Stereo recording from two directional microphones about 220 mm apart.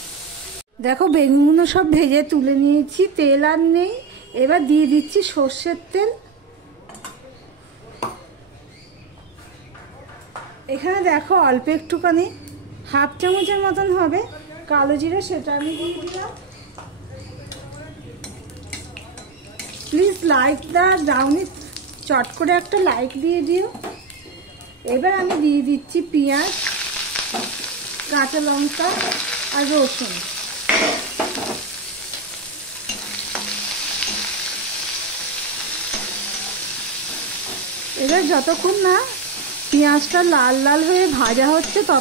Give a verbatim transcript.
দেখো বেগুনগুলো সব ভেজে তুলে নিয়েছি, তেল আর নেই। এবার দিয়ে দিচ্ছি সর্ষের তেল। এখানে দেখো অল্প একটুখানি হাফ চামচের মতন হবে কালো জিরা, সেটা আমি দিয়ে দিলাম। প্লিজ লাইক দা দাওনি, চট করে একটা লাইক দিয়ে দিও। এবার আমি দিয়ে দিচ্ছি পেঁয়াজ, কাঁচা লঙ্কা আর রসুন। এবার যতক্ষণ না পেঁয়াজটা লাল লাল হয়ে ভাজা হচ্ছে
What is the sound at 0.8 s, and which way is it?
A woman's voice, 55° right (ahead or behind).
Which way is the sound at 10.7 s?
50° right (ahead or behind).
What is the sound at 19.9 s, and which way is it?
A woman's voice, 50° right (ahead or behind).